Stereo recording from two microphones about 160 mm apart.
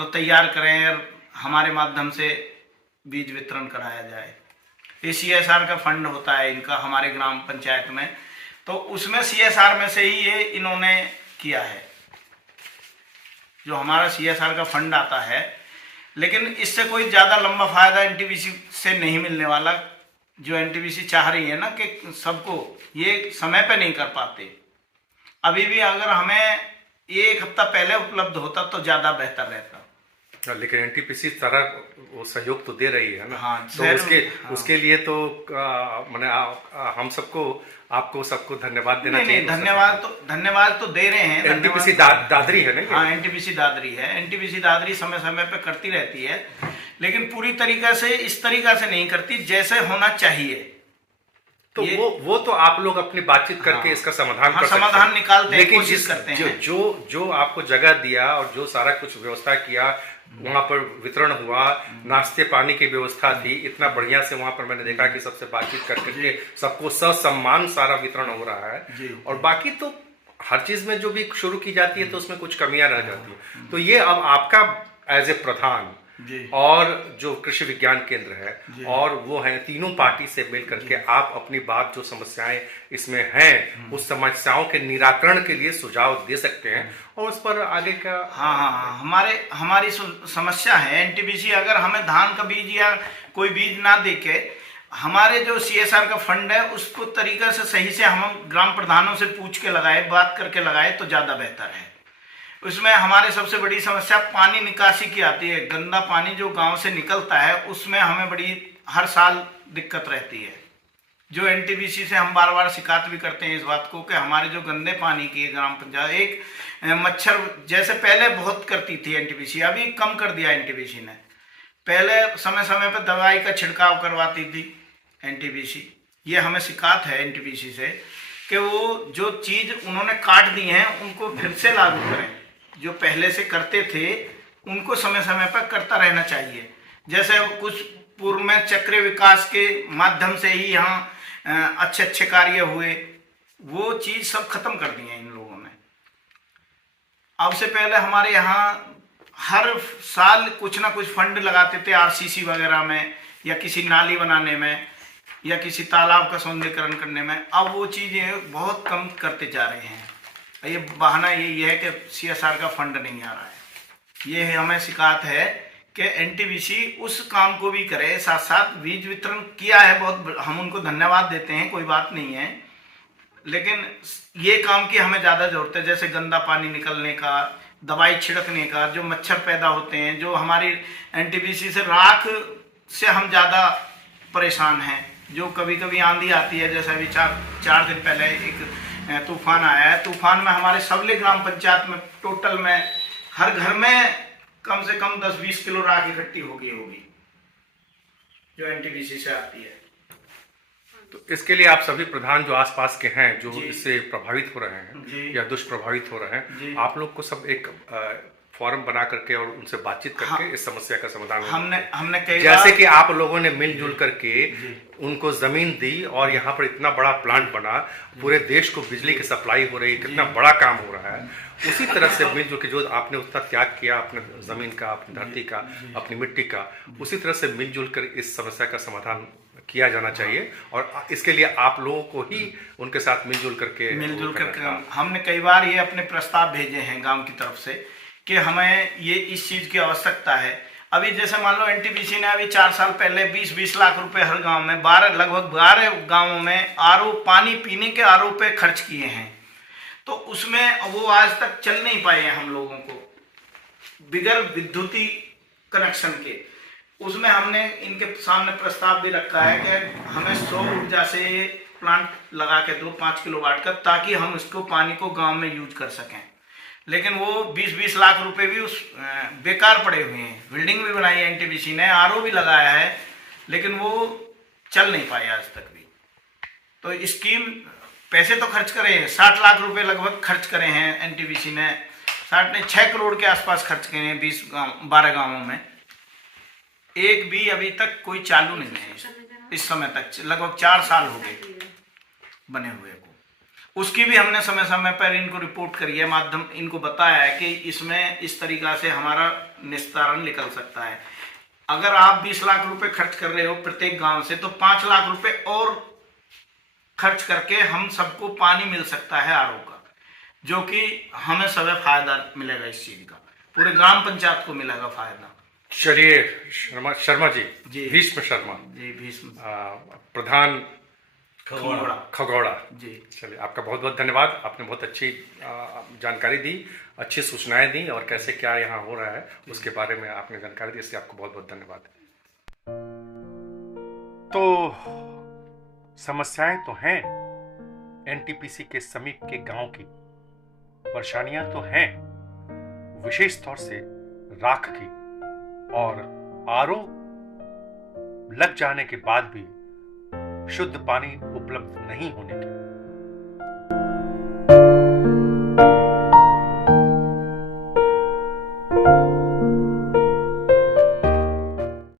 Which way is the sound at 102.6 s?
5° right (ahead or behind).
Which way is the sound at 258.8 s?
25° left (ahead or behind).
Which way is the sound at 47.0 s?
Centre (ahead or behind).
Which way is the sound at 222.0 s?
10° right (ahead or behind).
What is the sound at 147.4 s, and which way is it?
A man's voice, centre (ahead or behind).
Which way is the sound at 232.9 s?
10° right (ahead or behind).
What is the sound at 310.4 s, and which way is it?
A man's voice, centre (ahead or behind).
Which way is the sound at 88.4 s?
Centre (ahead or behind).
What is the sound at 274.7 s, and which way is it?
Speech, 5° right (ahead or behind).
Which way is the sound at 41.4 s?
15° right (ahead or behind).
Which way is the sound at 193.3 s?
5° left (ahead or behind).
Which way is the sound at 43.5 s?
Centre (ahead or behind).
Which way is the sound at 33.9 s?
15° right (ahead or behind).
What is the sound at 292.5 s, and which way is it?
Speech, centre (ahead or behind).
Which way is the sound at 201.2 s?
10° right (ahead or behind).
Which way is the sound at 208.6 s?
10° right (ahead or behind).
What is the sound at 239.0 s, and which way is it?
A man's voice, 5° right (ahead or behind).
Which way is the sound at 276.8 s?
5° right (ahead or behind).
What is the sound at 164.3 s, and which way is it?
Speech, centre (ahead or behind).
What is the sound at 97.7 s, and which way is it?
Speech, 5° right (ahead or behind).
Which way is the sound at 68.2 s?
10° right (ahead or behind).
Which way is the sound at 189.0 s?
5° right (ahead or behind).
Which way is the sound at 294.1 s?
Centre (ahead or behind).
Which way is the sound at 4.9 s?
Centre (ahead or behind).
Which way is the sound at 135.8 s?
Centre (ahead or behind).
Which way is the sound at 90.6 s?
Centre (ahead or behind).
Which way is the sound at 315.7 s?
15° right (ahead or behind).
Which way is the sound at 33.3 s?
Centre (ahead or behind).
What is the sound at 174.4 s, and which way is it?
Speech, 5° right (ahead or behind).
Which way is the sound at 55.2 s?
Centre (ahead or behind).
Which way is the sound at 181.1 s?
Centre (ahead or behind).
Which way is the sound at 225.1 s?
10° right (ahead or behind).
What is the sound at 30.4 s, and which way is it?
Speech, 15° right (ahead or behind).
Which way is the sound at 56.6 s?
10° right (ahead or behind).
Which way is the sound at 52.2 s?
10° right (ahead or behind).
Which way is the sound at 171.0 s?
5° right (ahead or behind).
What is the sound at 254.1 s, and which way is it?
A man's voice, 10° left (ahead or behind).